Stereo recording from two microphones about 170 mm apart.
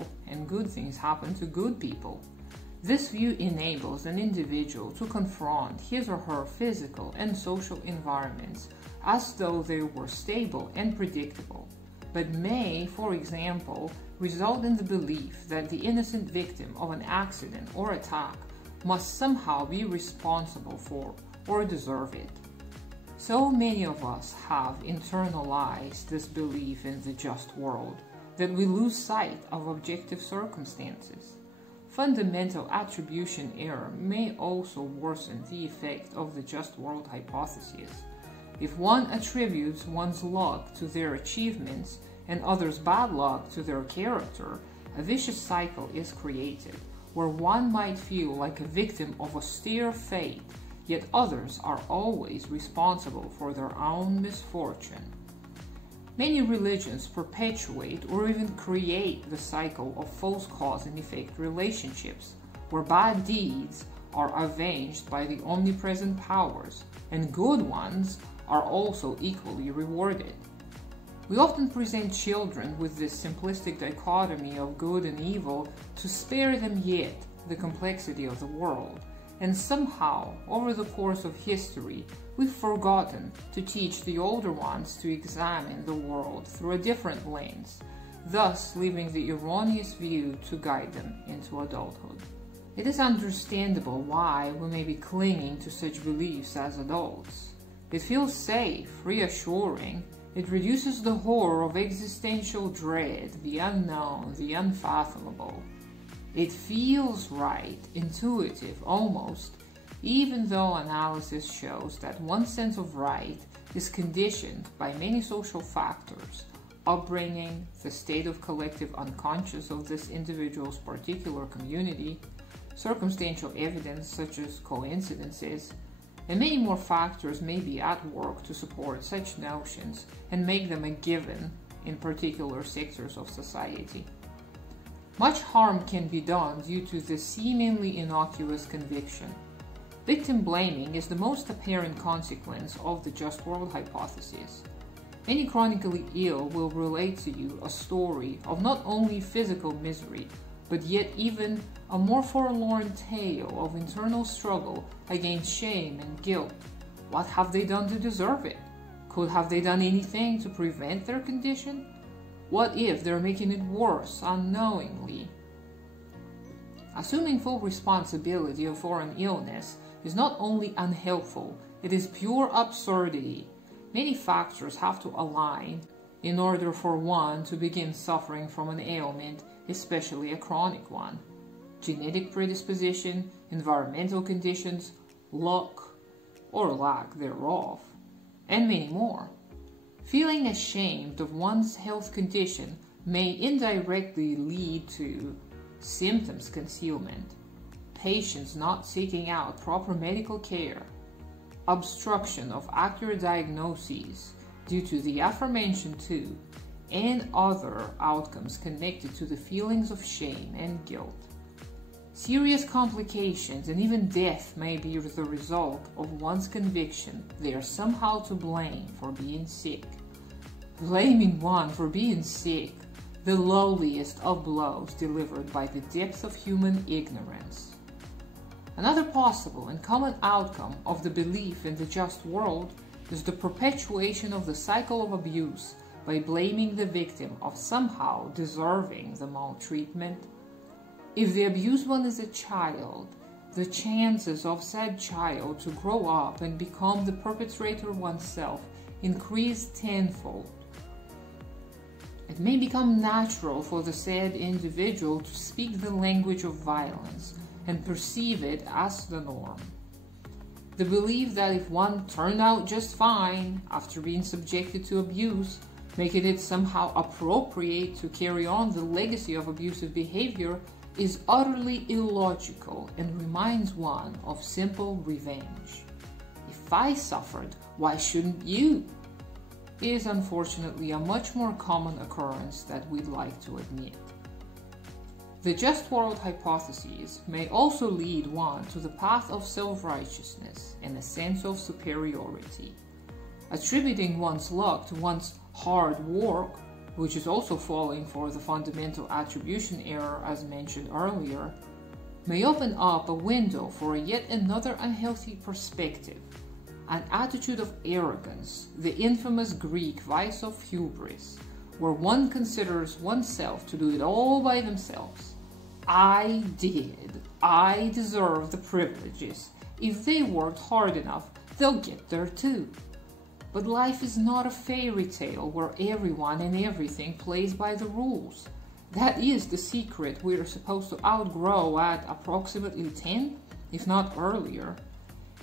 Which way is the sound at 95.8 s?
15° right (ahead or behind).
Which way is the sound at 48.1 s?
15° right (ahead or behind).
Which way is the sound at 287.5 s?
20° right (ahead or behind).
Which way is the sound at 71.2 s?
20° right (ahead or behind).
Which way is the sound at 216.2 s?
20° right (ahead or behind).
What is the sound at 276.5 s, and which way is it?
Speech, 20° right (ahead or behind).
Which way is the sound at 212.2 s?
20° right (ahead or behind).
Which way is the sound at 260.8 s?
20° right (ahead or behind).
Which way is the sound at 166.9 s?
20° right (ahead or behind).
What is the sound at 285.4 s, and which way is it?
Speech, 20° right (ahead or behind).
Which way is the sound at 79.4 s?
20° right (ahead or behind).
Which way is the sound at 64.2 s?
20° right (ahead or behind).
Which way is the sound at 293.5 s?
20° right (ahead or behind).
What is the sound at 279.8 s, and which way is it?
Speech, 20° right (ahead or behind).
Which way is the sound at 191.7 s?
20° right (ahead or behind).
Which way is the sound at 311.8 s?
20° right (ahead or behind).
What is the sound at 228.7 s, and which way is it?
A woman's voice, 20° right (ahead or behind).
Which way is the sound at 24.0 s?
20° right (ahead or behind).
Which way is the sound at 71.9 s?
15° right (ahead or behind).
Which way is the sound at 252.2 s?
20° right (ahead or behind).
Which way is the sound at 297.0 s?
25° right (ahead or behind).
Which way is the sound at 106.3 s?
20° right (ahead or behind).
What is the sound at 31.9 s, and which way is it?
A woman's voice, 15° right (ahead or behind).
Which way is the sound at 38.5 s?
20° right (ahead or behind).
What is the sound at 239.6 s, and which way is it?
Speech, 20° right (ahead or behind).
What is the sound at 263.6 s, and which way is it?
Speech, 20° right (ahead or behind).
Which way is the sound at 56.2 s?
20° right (ahead or behind).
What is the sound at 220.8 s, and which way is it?
A woman's voice, 20° right (ahead or behind).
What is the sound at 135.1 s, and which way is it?
Speech, 20° right (ahead or behind).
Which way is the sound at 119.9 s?
20° right (ahead or behind).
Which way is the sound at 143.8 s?
20° right (ahead or behind).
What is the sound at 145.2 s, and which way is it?
Speech, 20° right (ahead or behind).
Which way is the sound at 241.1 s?
20° right (ahead or behind).